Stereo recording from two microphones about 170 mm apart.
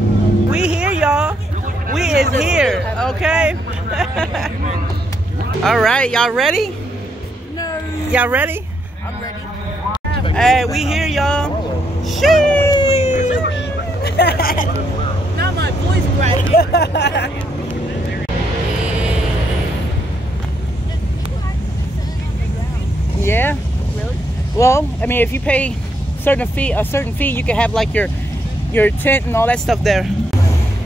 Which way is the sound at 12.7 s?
35° left (ahead or behind).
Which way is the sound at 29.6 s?
Centre (ahead or behind).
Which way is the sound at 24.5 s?
15° left (ahead or behind).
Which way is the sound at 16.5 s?
75° left (ahead or behind).